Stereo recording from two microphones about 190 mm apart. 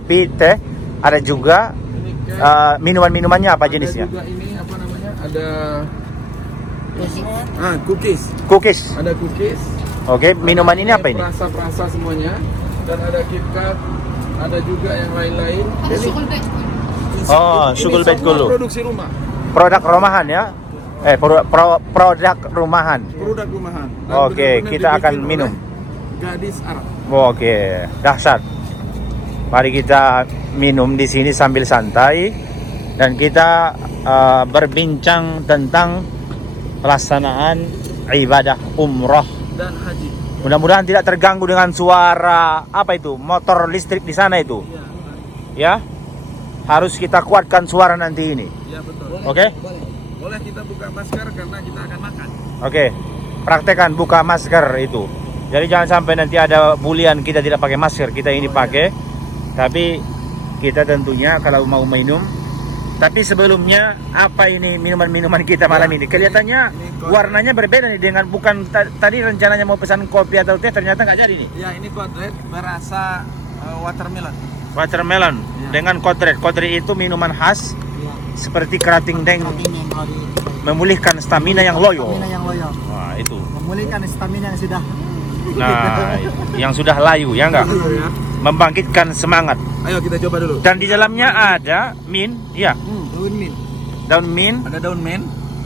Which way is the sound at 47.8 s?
15° left (ahead or behind).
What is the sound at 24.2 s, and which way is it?
A man's voice, 15° left (ahead or behind).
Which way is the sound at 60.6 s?
15° right (ahead or behind).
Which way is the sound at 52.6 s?
10° left (ahead or behind).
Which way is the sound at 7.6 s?
10° right (ahead or behind).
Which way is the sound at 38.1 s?
15° left (ahead or behind).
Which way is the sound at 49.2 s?
30° left (ahead or behind).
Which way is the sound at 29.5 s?
10° left (ahead or behind).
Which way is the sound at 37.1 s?
5° right (ahead or behind).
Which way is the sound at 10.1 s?
20° left (ahead or behind).